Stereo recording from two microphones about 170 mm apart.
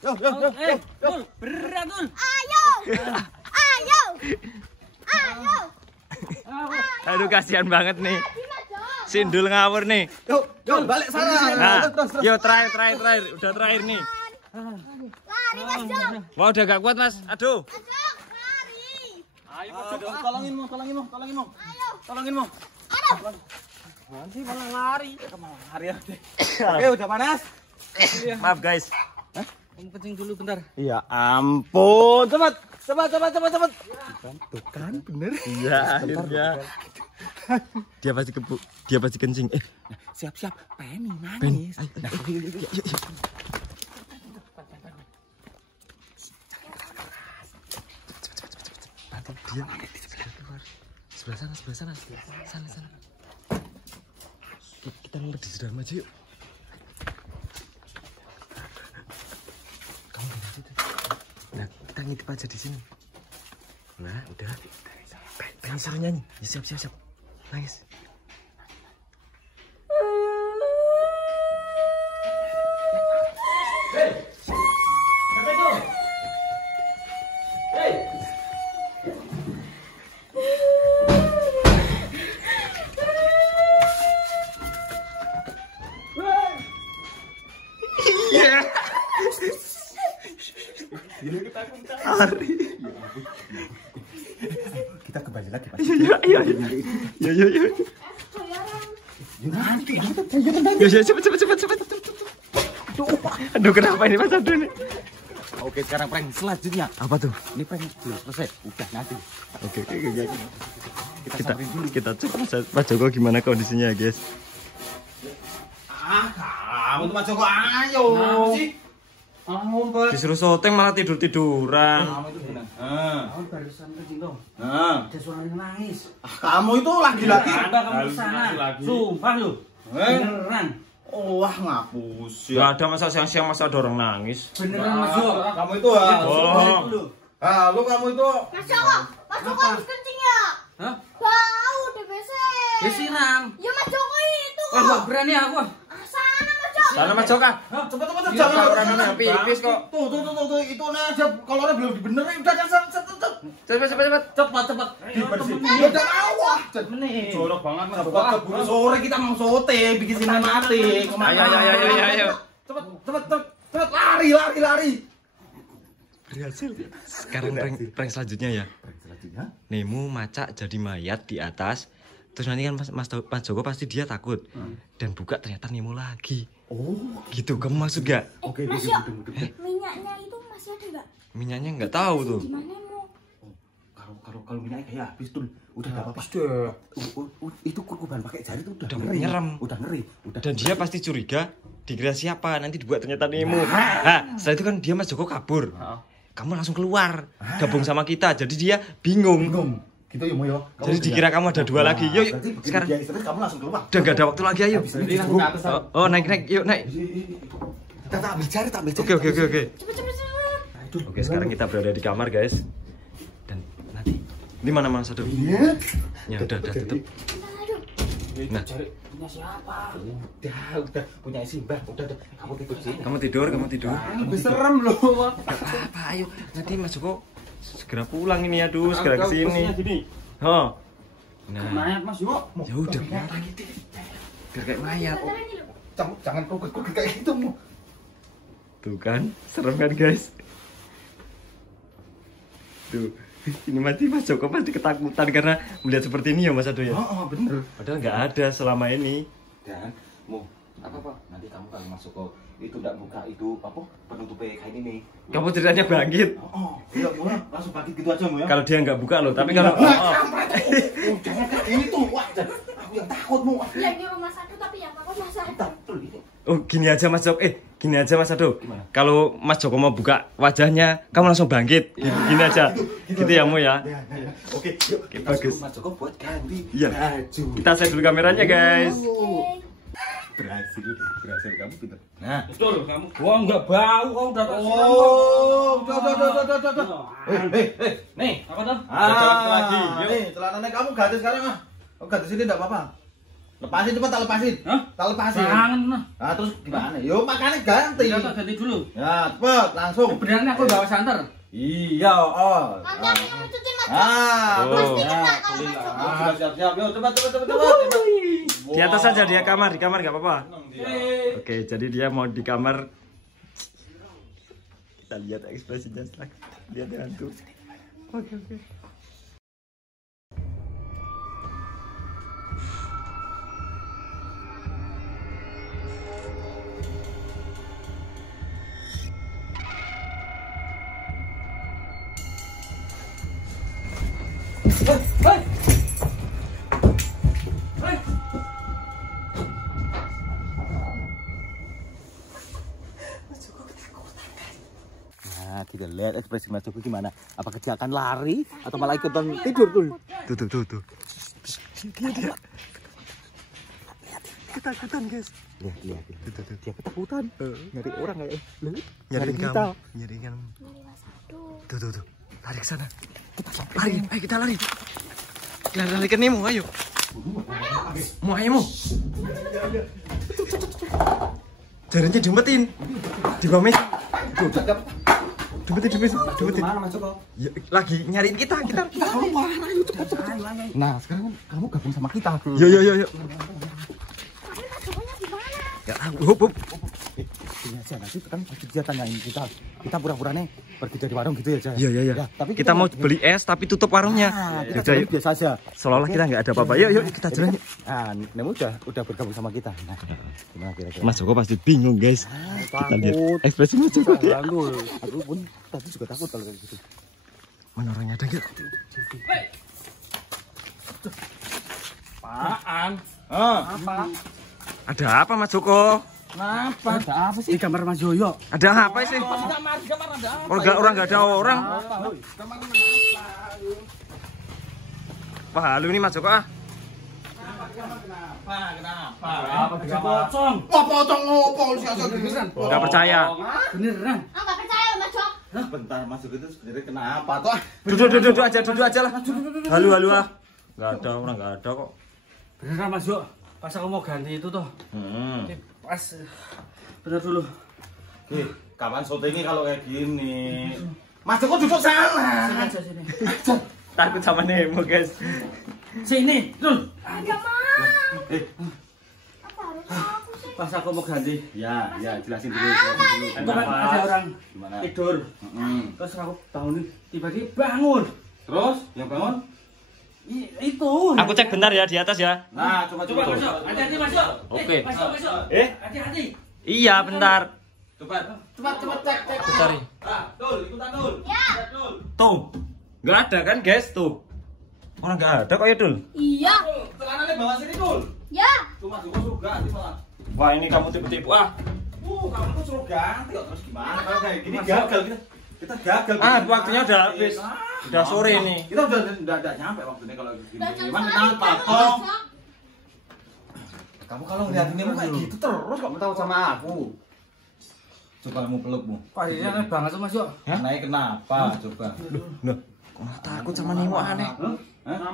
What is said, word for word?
Yo, yo, yo, eh, Dul, berat Dul. Ayo, ayo, ayo. Aduh kasihan banget nih. Sindul ngawur nih. Yuk, yuk balik sana. Nah, yuk terakhir, terakhir, terakhir. Udah terakhir nih. Lari Mas Jok. Wah udah gak kuat Mas. Aduh. Mas Jok, lari. Ayo Mas Jok, tolongin Mo, tolongin Mo, tolongin Mo. Ayo. Tolongin Mo. Aduh. Mana sih malah lari? Kemana lari aja. Oke, udah panas. Maaf guys. Hah? Kamu kencing dulu bentar. Ya ampun, cepat. Cepat, cepat, cepat, cepat. Tuh kan, bener. Iya, akhirnya. Dia pasti kebu, dia pasti kencing. Eh, siap-siap. Penny nangis. Nah, yuk, yuk, yuk, yuk. Bantu dia. Sebelah sana, sebelah sana. Sana, sana. Kita ngumpet di sedalam aja yuk. Kamu di situ. Nah, kita ngintip aja di sini. Nah, udah. Pengen suruh nyanyi. Ya, siap, siap, siap. Nangis. Hei, siapa itu? Hei. Iya. Dia ketakutan. Lari. Kita kembali lagi Pak. Iya, iya, iya. Ya, ya, ya. Nanti. Ya, ya, cepat, cepat, cepat, cepat. Aduh, kenapa ini Mas Aduh nih? Oke, sekarang prank selanjutnya. Apa tuh? Ini prank belum selesai. Udah nanti. Oke, oke, oke. Kita kita, kita cek Mas Joko gimana kondisinya, guys. Ah, kamu Mas Joko ayo. Kenapa sih? Ah, ngumpet. Disuruh syuting malah tidur-tiduran. Kamu itu benar. Heeh. Kamu barusan kencing dong. Heeh. Ada suara nangis. Ah, kamu itu lagi-lagi. Ada kamu ke sana. Sumpah lu. Beneran. Oh, wah ngapus ya. Gak ada masa siang-siang masa ada orang nangis. Beneran Mas Joko. Kamu itu ah. Oh. Ah, lu kamu itu. Mas Joko, Mas Joko habis kencing ya? Hah? Bau di B C. Disiram. Ya Mas Joko itu. Wah, gak berani aku. Sana Mas Joko. Cepet-cepet jangan orang pipis kok. Tuh tuh tuh tuh itu aja kolornya belum dibenerin. Udah cepet cepet. Cepet cepet cepet. Cepat cepat. Ya udah awah. Menit. Jorok banget cepat keburu sore kita mau syuting bikin sinematik. Ayo ayo ayo ayo ayo. Cepet cepet cepet lari lari lari. Berhasil. Sekarang prank prank selanjutnya ya. Prank selanjutnya. Nemu macak jadi mayat di atas. Terus nanti kan Mas, Mas, Mas Joko pasti dia takut hmm. dan buka ternyata Nemo lagi. Oh, gitu. Kamu masuk gak? Eh, Oke, Mas Joko, eh? Minyaknya itu masih ada gak? Minyaknya nggak tahu tuh. Gimana Nemo? Oh, kalau kalau kalau minyaknya kayak habis tuh, udah nggak apa-apa. Uh, uh, uh, itu kurban pakai jari tuh udah, udah ngeri. Nyerem. Udah ngeri. Udah dan ngeri. Dia pasti curiga. Dikira siapa? Nanti dibuat ternyata Nemo. Nah, setelah itu kan dia Mas Joko kabur. Nah. Kamu langsung keluar, gabung sama kita. Jadi dia bingung. Bingung. Gitu ya, Mo ya. Jadi dikira kamu ada dua nah, lagi. Yuk, yuk. Sekarang kamu langsung keluar. Udah enggak ada waktu lagi, ayo. Oh, oh, naik naik, yuk naik. Kita tak ambil jari, tak ambil jari. Oke, oke, oke, oke. Cepet, cepet, cepet. Oke, sekarang kita berada di kamar, guys. Dan nanti ini mana Mas Aduh? Iya. Ya udah, udah tutup. Nah, punya siapa? Udah, udah punya Simba. Udah, udah. Kamu tidur sih. Kamu tidur, kamu tidur. Lebih serem loh. Apa, ayo. Nanti Mas Joko segera pulang ini, aduh, segera kesini. Oh, nah, mayat Mas Joko. Ya udah, biar kayak mayat. Jangan, jangan koget-koget kayak gitu, Mo. Tuh kan, serem kan guys. Tuh, ini mati Mas Joko pasti ketakutan karena melihat seperti ini ya Mas Aduh ya. Oh, oh bener. Padahal nggak ada selama ini. Dan, Mo, apa apa? Nanti kamu kalau masuk ke itu udah buka itu apa penutup kayak ini nih. Kamu ceritanya bangkit. Oh, iya gimana? Langsung bangkit gitu aja Mo ya. Kalau dia nggak buka loh, tapi kalau oh, jangan ini tuh, wah, aku yang takut Mo. Ya di rumah satu tapi Oh gini aja Mas Joko, eh gini aja Mas Ado. Kalau Mas Joko mau buka wajahnya, kamu langsung bangkit. Gini, gini aja, gitu ya Mu ya. Oke, yuk kita bagus. Mas Joko buat ganti baju. Kita set dulu kameranya guys. Berhasil, berhasil kamu pintar. Nah, betul kamu. Wah nggak bau, kamu udah tak siram. Oh, udah, udah, udah, udah, udah. Eh, eh, eh, nih apa tuh? Ah, lagi. Nih celananya kamu ganti sekarang ah. Oh ganti sini nggak apa-apa. Lepasin cepat, tak lepasin. Hah? Tak lepasin. Jangan. Nah, terus gimana? Yo makanya ganti. Ya, tak ganti dulu. Ya, cepet, langsung. Sebenarnya aku bawa santer. Iya, oh. Nanti aku yang mencutin Mas. Ah, pasti kena kalau Mas Joko. Siap-siap, yo cepat, cepat, cepat, cepat. Di atas saja dia kamar, di kamar enggak apa-apa. Oke, jadi dia mau di kamar. Kita lihat ekspresinya setelah lihat hantu. Oke, oke. Nah, kita lihat ekspresi Mas Joko gimana? Apakah dia akan lari atau malah ikutan tidur tuh? Tuh tuh tuh tuh. Dia dia. Lihat, ketakutan guys. Lihat lihat. Tuh tuh tuh. Dia ketakutan. Nyari orang kayak. Nyari kita. Nyari kan. Tuh tuh tuh. Lari ke sana. Lari, ayo kita lari. Lari lari ke Nemo, ayo. Mau ayo mau. Jarinnya diumpetin. Di bawah meja. Tuh. Diumpetin, diumpetin, diumpetin. Mana Mas Joko? Ya, lagi nyariin kita, kita. Kita keluar, ayo cepat cepat. Nah, sekarang kamu gabung sama kita. Yo yo yo yo. Tapi Mas Jokonya di mana? Ya, hop hop. Ini aja nanti kan pasti dia tanyain kita. Kita pura-puranya pergi dari warung gitu ya, Jaya. Iya, iya, iya. Ya, tapi kita, kita mau beli es tapi tutup warungnya. Nah, kita ya, biasa aja. Seolah-olah kita nggak ada apa-apa. Yuk, yuk kita jalan. Nah, Nemo udah udah bergabung sama kita. Nah, gimana kira-kira? Mas Joko pasti bingung, guys. Ah, kita lihat ekspresi Mas Joko. Aku pun tadi juga takut kalau kayak gitu. Mana orangnya ada enggak? Hei. Apaan? Oh, apa? Ada apa Mas Joko? Kenapa? Ada apa sih? Di kamar Mas Yoyo. Ada apa sih? Di kamar, di kamar ada apa? Orang orang enggak ada orang. Kamar mana? Wah, halu ini Mas Joko ah. Kenapa? Kenapa? Kenapa? Kenapa di kamar? Pocong. Wah, pocong ngopo sih asal beneran. Enggak percaya. Beneran. Ah, enggak percaya Mas Joko. Hah? Bentar, Mas Joko itu sebenarnya kenapa toh? Duduk, duduk, duduk aja, duduk aja lah. Halu, halu ah. Enggak ada orang, enggak ada kok. Beneran Mas Joko. Pas aku mau ganti itu tuh. Hmm. Pas bener dulu. Oke, kapan syutingnya kalau kayak gini? Mas Joko duduk sana. Sini aja sini. Takut sama Nemo, guys. Sini, dul. Enggak mau. Eh. Apa harus aku sih? Pas aku mau ganti. Ya, ya jelasin dulu. Itu kan ada orang gimana? Tidur. Heeh. Terus aku bangunin, tiba-tiba bangun. Terus yang bangun? I, itu. Aku cek bentar ya di atas ya. Nah, coba coba masuk. Hati-hati masuk. Oke. Masuk masuk. Eh? Hati-hati. Iya, bentar. Cepat. Cepat cepat cek cek. Cari. Ah, Dul, ikutan Dul. Ya. Dul. Tuh. Enggak ada kan, guys? Tuh. Orang enggak ada kok ya, Dul. Iya. Celananya bawa sini, Dul. Ya. Cuma juga suruh ganti malah. Wah, ini kamu tipu-tipu ah. Uh, kamu tuh suruh ganti kok terus gimana? Kalau kayak gini gagal kita. Kita gagal. Ah, waktunya udah habis. Udah sore ini. Kita udah udah enggak nyampe waktunya kalau gini. Gimana kenapa, Tong? Kamu kalau ngeliat ini kayak gitu terus kok tahu sama aku. Coba kamu pelukmu. Kok ini aneh banget tuh Mas Yo. Naik kenapa? Coba. Loh, kok takut sama Nemo aneh?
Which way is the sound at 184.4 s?
Centre (ahead or behind).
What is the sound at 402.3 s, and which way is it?
Speech, 20° left (ahead or behind).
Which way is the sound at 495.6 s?
20° right (ahead or behind).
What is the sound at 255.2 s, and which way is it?
Speech, 10° left (ahead or behind).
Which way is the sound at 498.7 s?
15° right (ahead or behind).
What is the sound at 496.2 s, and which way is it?
A man's voice, 20° left (ahead or behind).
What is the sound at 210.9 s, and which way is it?
Speech, 15° left (ahead or behind).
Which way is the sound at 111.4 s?
15° left (ahead or behind).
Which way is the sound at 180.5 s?
20° left (ahead or behind).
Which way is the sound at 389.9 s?
20° left (ahead or behind).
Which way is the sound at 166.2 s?
Centre (ahead or behind).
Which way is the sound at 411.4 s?
Centre (ahead or behind).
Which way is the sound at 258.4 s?
10° left (ahead or behind).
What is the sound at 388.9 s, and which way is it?
Speech, centre (ahead or behind).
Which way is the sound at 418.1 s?
15° left (ahead or behind).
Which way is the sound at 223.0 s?
15° left (ahead or behind).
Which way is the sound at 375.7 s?
15° left (ahead or behind).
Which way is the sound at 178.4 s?
30° left (ahead or behind).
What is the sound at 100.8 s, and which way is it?
Speech, centre (ahead or behind).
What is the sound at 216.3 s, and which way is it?
Speech, centre (ahead or behind).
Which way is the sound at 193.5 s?
15° left (ahead or behind).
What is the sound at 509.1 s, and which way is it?
A man's voice, 20° left (ahead or behind).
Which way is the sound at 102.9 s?
Centre (ahead or behind).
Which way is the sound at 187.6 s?
20° left (ahead or behind).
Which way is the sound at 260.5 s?
15° left (ahead or behind).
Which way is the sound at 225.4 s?
10° left (ahead or behind).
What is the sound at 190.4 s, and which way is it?
Speech, centre (ahead or behind).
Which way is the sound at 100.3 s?
20° left (ahead or behind).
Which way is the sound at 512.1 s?
20° left (ahead or behind).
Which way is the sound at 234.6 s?
10° left (ahead or behind).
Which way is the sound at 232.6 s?
10° left (ahead or behind).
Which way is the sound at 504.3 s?
25° right (ahead or behind).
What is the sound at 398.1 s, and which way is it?
A man's voice, 15° left (ahead or behind).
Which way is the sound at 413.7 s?
Centre (ahead or behind).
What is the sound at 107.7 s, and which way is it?
Speech, centre (ahead or behind).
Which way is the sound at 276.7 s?
5° left (ahead or behind).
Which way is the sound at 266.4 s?
15° left (ahead or behind).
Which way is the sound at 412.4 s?
10° left (ahead or behind).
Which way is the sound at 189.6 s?
15° left (ahead or behind).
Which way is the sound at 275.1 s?
10° left (ahead or behind).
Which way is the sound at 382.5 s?
15° left (ahead or behind).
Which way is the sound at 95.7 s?
5° left (ahead or behind).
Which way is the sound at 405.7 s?
15° left (ahead or behind).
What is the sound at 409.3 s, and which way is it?
Speech, 65° left (ahead or behind).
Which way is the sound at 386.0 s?
10° left (ahead or behind).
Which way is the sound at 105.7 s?
10° left (ahead or behind).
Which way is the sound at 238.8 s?
10° left (ahead or behind).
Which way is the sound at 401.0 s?
40° left (ahead or behind).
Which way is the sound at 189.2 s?
5° left (ahead or behind).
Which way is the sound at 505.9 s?
20° left (ahead or behind).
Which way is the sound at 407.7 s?
20° left (ahead or behind).